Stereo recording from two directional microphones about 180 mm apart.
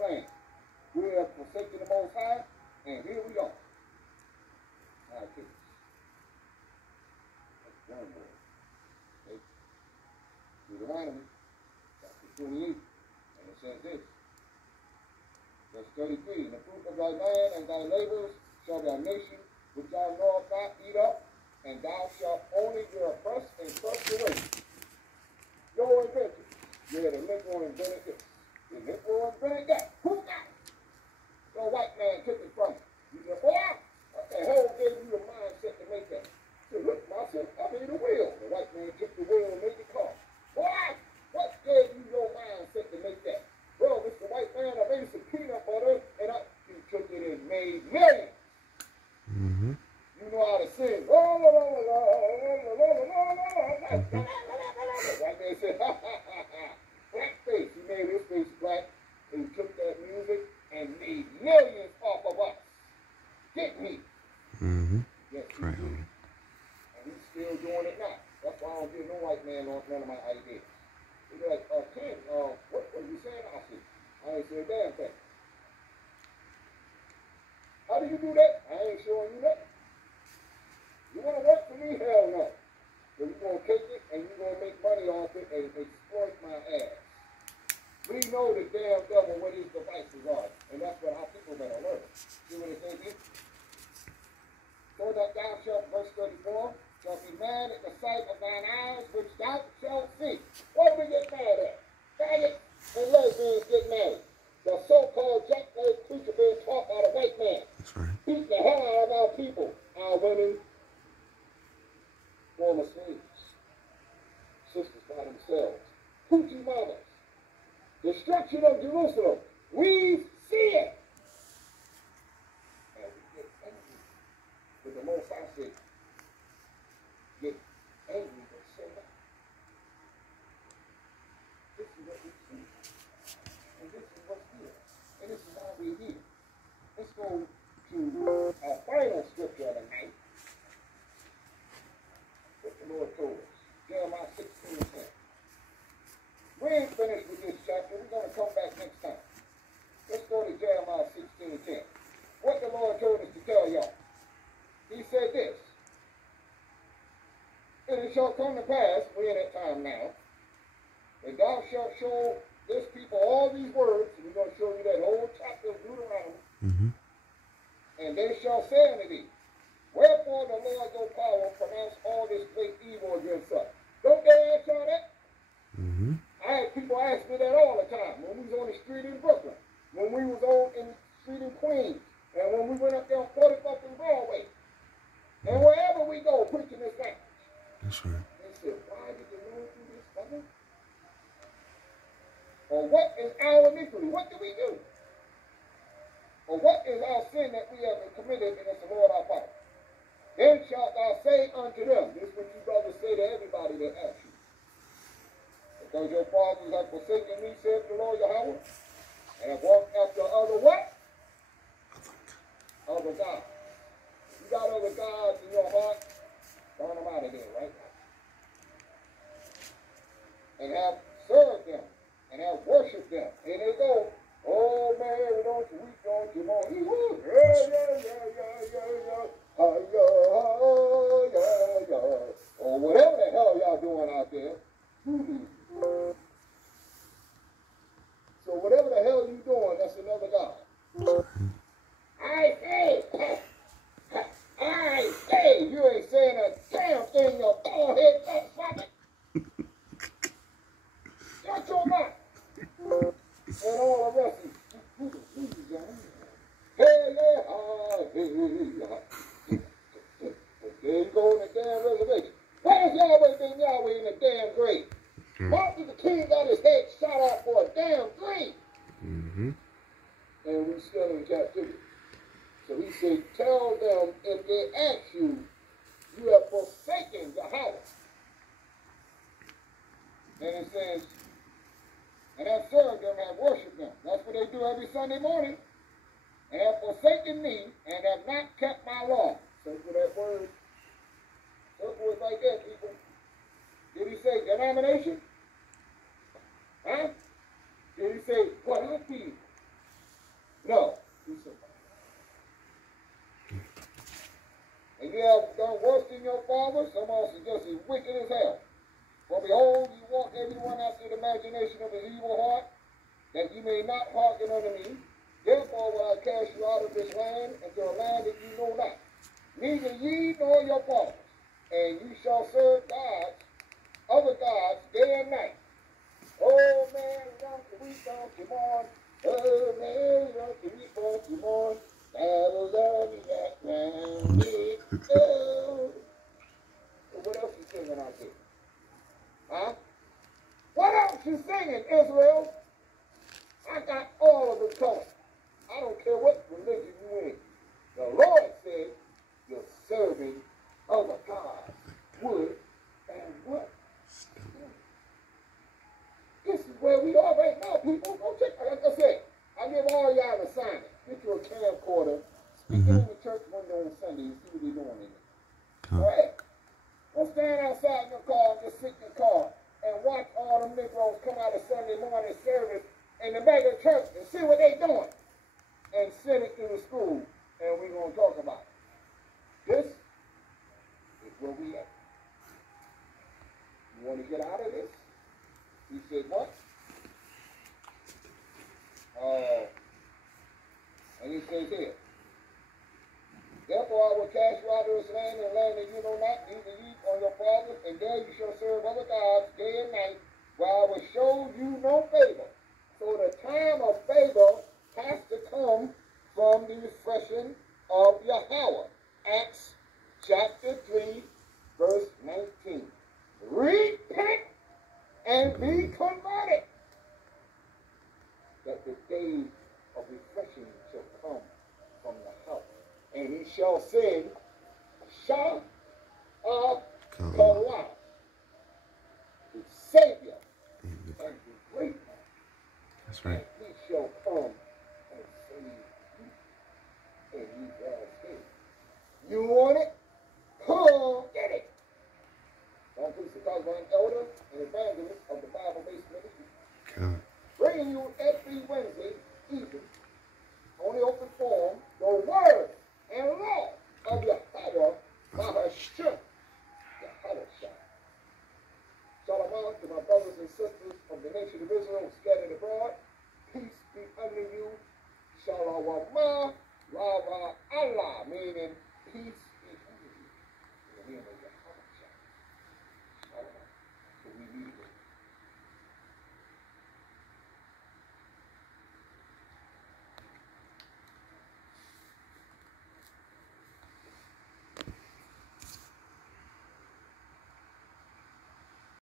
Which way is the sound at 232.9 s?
Centre (ahead or behind).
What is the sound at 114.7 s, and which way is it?
Speech, 10° right (ahead or behind).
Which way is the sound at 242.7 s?
20° left (ahead or behind).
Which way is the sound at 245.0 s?
15° left (ahead or behind).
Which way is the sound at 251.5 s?
Centre (ahead or behind).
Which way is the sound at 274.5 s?
Centre (ahead or behind).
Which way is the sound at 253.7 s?
15° left (ahead or behind).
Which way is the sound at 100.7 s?
10° left (ahead or behind).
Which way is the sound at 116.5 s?
10° right (ahead or behind).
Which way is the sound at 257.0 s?
10° right (ahead or behind).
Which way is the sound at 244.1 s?
10° right (ahead or behind).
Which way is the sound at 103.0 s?
15° left (ahead or behind).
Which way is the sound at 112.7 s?
10° right (ahead or behind).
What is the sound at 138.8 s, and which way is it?
Speech, centre (ahead or behind).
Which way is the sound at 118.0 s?
10° right (ahead or behind).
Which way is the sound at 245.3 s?
10° right (ahead or behind).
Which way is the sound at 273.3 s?
5° right (ahead or behind).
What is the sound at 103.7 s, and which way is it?
Speech, 10° right (ahead or behind).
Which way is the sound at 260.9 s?
10° right (ahead or behind).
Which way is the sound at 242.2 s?
Centre (ahead or behind).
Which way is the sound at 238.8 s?
Centre (ahead or behind).